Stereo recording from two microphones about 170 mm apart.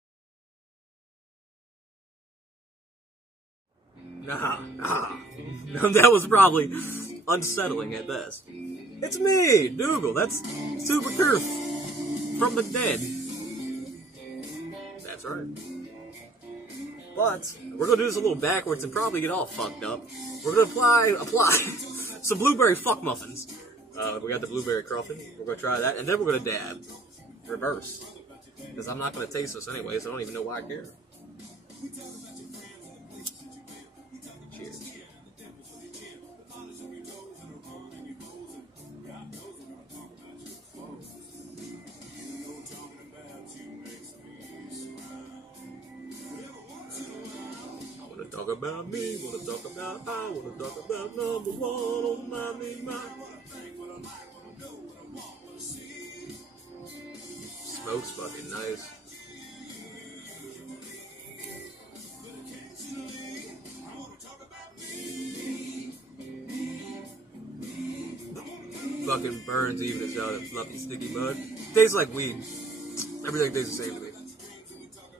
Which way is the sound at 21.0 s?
20° left (ahead or behind).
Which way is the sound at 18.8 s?
15° left (ahead or behind).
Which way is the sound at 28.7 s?
20° left (ahead or behind).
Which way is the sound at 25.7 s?
15° left (ahead or behind).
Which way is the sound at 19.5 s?
Centre (ahead or behind).